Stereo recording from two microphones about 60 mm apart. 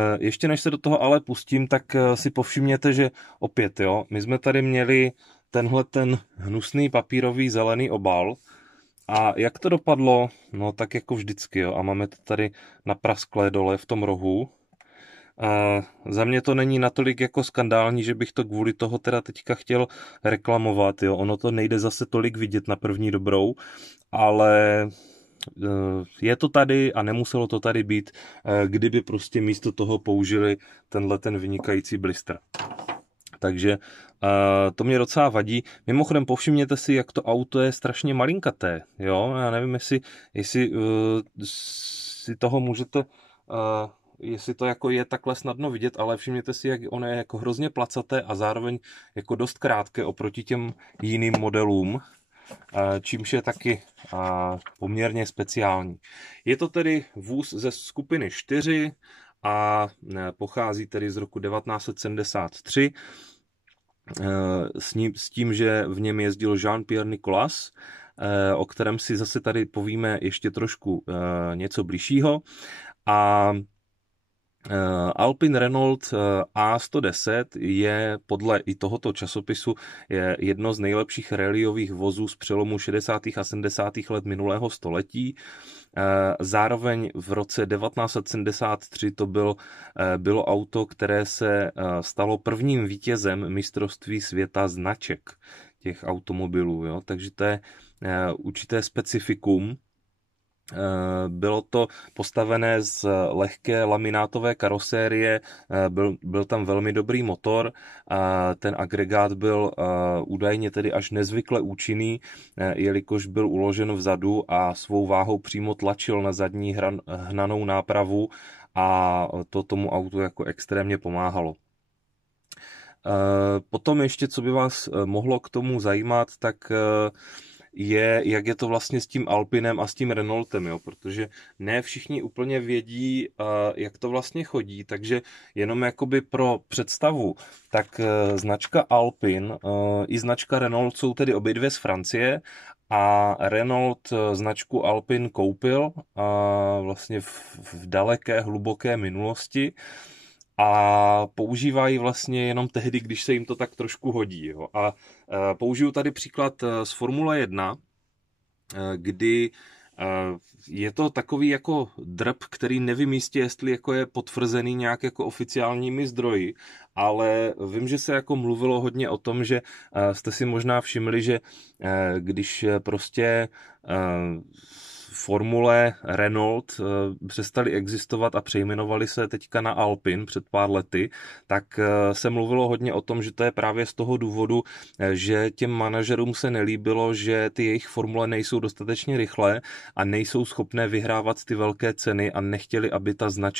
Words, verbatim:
Ještě než se do toho ale pustím, tak si povšimněte, že opět, jo, my jsme tady měli tenhle ten hnusný papírový zelený obal a jak to dopadlo? No tak jako vždycky, jo, a máme to tady naprasklé dole v tom rohu. A za mě to není natolik jako skandální, že bych to kvůli toho teda teďka chtěl reklamovat, jo, ono to nejde zase tolik vidět na první dobrou, ale je to tady a nemuselo to tady být, kdyby prostě místo toho použili tenhle ten vynikající blister. Takže to mě docela vadí. Mimochodem povšimněte si, jak to auto je strašně malinkaté. Jo? Já nevím, jestli, jestli uh, si toho můžete, uh, jestli to jako je takhle snadno vidět, ale všimněte si, jak ono je jako hrozně placaté a zároveň jako dost krátké oproti těm jiným modelům, uh, čímž je taky uh, poměrně speciální. Je to tedy vůz ze skupiny čtyři a pochází tedy z roku devatenáct set sedmdesát tři. S, ním, s tím, že v něm jezdil Jean-Pierre Nicolas, o kterém si zase tady povíme ještě trošku něco bližšího. A Alpine Renault A sto deset je podle i tohoto časopisu je jedno z nejlepších rallyových vozů z přelomu šedesátých a sedmdesátých let minulého století. Zároveň v roce devatenáct set sedmdesát tři to byl, bylo auto, které se stalo prvním vítězem mistrovství světa značek těch automobilů. Jo? Takže to je určité specifikum. Bylo to postavené z lehké laminátové karosérie, byl, byl tam velmi dobrý motor, ten agregát byl údajně tedy až nezvykle účinný, jelikož byl uložen vzadu a svou váhou přímo tlačil na zadní hran, hnanou nápravu a to tomu autu jako extrémně pomáhalo. Potom ještě, co by vás mohlo k tomu zajímat, tak je, jak je to vlastně s tím Alpinem a s tím Renaultem, jo? Protože ne všichni úplně vědí, jak to vlastně chodí, takže jenom jakoby pro představu, tak značka Alpine i značka Renault jsou tedy obě dvě z Francie a Renault značku Alpine koupil vlastně v, v daleké, hluboké minulosti a používají vlastně jenom tehdy, když se jim to tak trošku hodí. Jo. A použiju tady příklad z Formule jedna, kdy je to takový jako drb, který nevím jistě, jestli jako je potvrzený nějak jako oficiálními zdroji, ale vím, že se jako mluvilo hodně o tom, že jste si možná všimli, že když prostě formule Renault přestaly existovat a přejmenovali se teďka na Alpine před pár lety, tak se mluvilo hodně o tom, že to je právě z toho důvodu, že těm manažerům se nelíbilo, že ty jejich formule nejsou dostatečně rychlé a nejsou schopné vyhrávat ty velké ceny a nechtěli, aby ta značka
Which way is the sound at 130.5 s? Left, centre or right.
Centre.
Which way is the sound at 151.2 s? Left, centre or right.
Centre.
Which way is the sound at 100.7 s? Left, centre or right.
Right.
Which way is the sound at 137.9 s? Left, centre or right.
Left.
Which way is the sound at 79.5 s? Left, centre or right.
Right.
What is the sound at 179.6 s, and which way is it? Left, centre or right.
Speech, centre.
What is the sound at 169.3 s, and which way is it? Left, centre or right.
Speech, left.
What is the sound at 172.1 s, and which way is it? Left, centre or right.
Speech, right.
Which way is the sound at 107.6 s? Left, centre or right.
Right.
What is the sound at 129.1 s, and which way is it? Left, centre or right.
Speech, centre.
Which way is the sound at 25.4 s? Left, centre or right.
Left.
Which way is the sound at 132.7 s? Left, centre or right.
Centre.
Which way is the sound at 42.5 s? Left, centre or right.
Left.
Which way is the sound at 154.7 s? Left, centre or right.
Right.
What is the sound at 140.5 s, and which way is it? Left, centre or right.
Speech, left.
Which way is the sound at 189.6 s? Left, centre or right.
Centre.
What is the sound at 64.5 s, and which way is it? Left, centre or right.
Speech, right.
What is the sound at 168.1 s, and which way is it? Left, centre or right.
Speech, right.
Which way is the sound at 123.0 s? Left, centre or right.
Right.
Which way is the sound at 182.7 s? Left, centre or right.
Centre.